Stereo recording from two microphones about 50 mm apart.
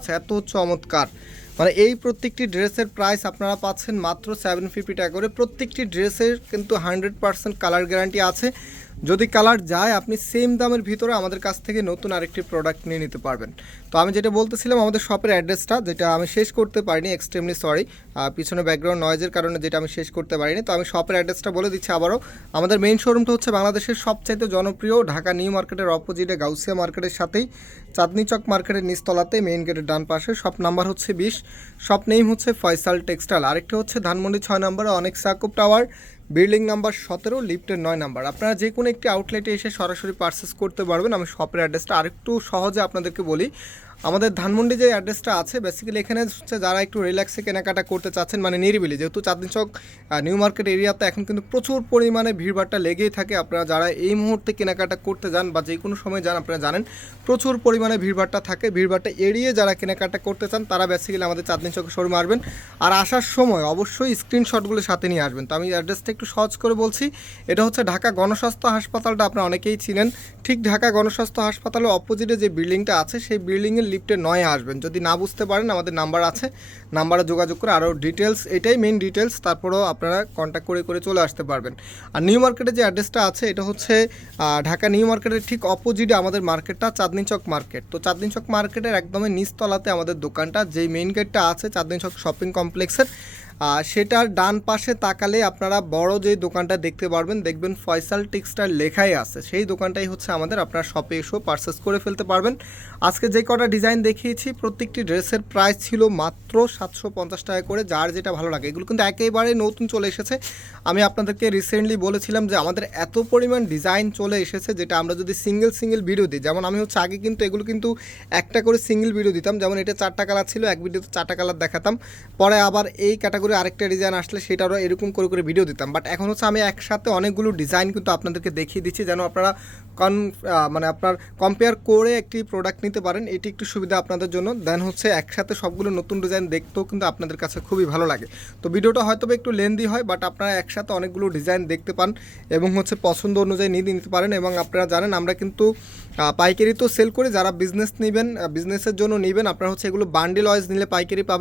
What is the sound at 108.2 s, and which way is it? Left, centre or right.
Speech, right.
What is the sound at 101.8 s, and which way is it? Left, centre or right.
Speech, right.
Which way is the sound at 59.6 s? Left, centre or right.
Right.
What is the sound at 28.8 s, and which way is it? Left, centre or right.
Speech, right.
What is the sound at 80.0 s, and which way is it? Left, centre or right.
Speech, right.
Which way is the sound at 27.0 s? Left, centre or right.
Right.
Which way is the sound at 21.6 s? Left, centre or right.
Right.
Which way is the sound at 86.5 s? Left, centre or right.
Right.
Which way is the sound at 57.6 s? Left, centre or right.
Centre.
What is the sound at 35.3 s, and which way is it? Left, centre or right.
A man's voice, right.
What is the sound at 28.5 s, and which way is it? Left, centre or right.
Speech, right.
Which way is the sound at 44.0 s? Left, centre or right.
Right.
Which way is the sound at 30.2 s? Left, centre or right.
Right.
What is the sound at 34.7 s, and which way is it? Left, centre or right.
Speech, right.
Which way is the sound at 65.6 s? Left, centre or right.
Right.